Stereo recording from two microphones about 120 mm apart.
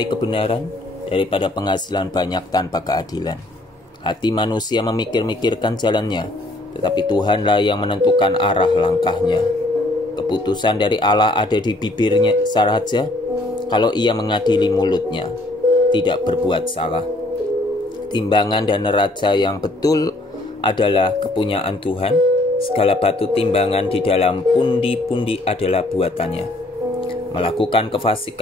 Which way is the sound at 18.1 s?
40° left (ahead or behind).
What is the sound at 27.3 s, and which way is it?
Speech, 45° left (ahead or behind).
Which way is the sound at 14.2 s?
40° left (ahead or behind).